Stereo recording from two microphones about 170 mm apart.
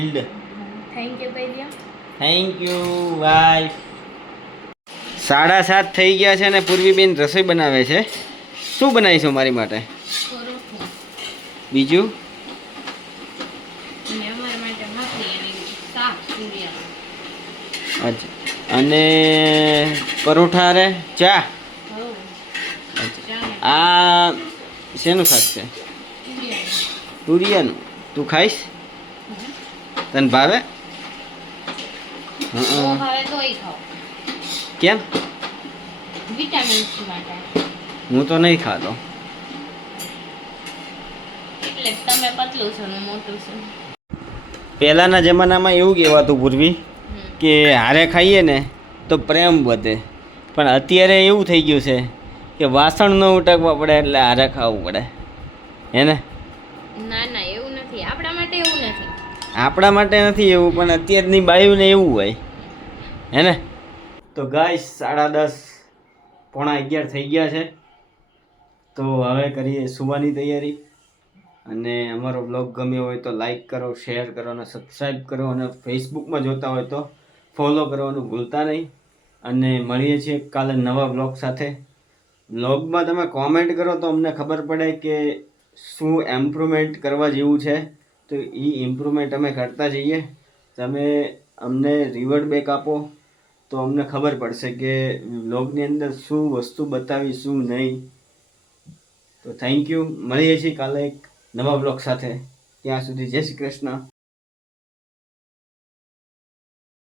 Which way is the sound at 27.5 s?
15° right (ahead or behind).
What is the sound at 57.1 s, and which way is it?
Music, 5° right (ahead or behind).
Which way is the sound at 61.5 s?
5° left (ahead or behind).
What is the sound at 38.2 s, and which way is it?
Speech, 10° right (ahead or behind).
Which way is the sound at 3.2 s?
25° right (ahead or behind).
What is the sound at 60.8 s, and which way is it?
Speech, 20° right (ahead or behind).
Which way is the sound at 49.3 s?
15° right (ahead or behind).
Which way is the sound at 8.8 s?
10° left (ahead or behind).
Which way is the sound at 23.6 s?
5° right (ahead or behind).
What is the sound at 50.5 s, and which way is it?
Speech, centre (ahead or behind).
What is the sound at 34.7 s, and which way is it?
Speech, centre (ahead or behind).